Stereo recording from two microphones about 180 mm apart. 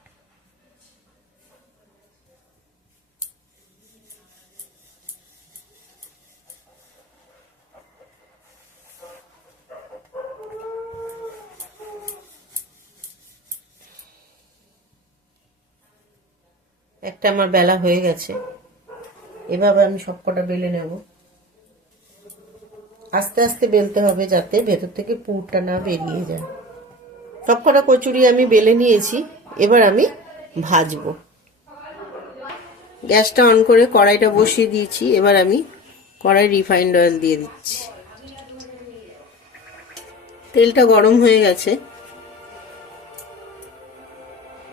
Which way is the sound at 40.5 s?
70° left (ahead or behind).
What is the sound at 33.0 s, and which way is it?
Speech, 55° left (ahead or behind).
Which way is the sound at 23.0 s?
55° right (ahead or behind).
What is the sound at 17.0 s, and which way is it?
Speech, 55° right (ahead or behind).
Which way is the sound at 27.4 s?
45° right (ahead or behind).